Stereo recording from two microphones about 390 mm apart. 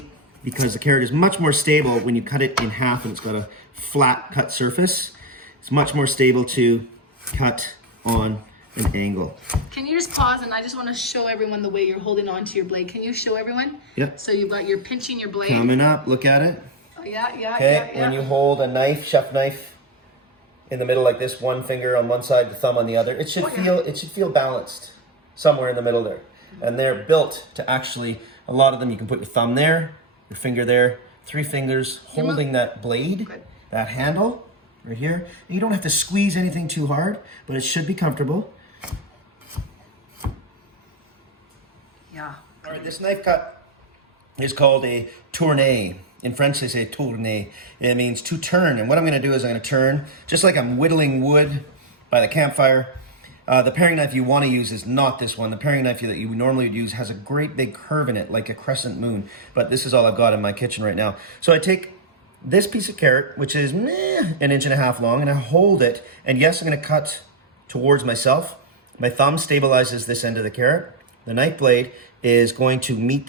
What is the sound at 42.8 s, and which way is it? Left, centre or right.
Speech, right.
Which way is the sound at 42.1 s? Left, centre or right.
Centre.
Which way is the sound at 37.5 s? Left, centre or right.
Right.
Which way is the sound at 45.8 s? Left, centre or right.
Right.